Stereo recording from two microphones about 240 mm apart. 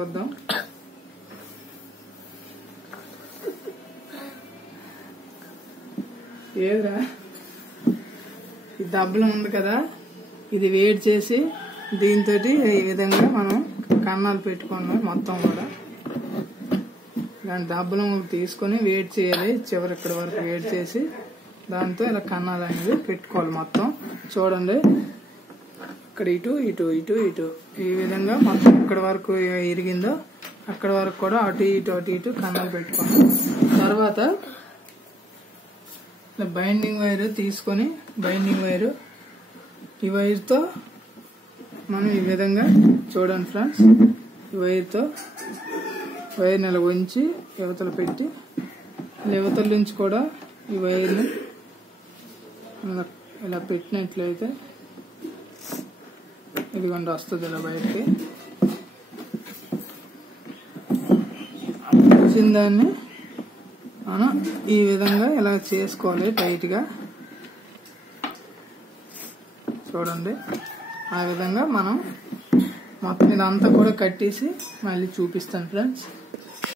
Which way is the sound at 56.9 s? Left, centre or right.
Right.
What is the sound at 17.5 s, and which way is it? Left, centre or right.
Speech, centre.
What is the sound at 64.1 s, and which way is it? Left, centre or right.
Speech, centre.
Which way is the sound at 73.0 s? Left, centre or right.
Centre.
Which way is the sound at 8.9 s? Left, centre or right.
Right.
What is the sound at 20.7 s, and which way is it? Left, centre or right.
Speech, centre.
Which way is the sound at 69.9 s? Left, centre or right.
Centre.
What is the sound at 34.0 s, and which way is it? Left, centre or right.
Speech, centre.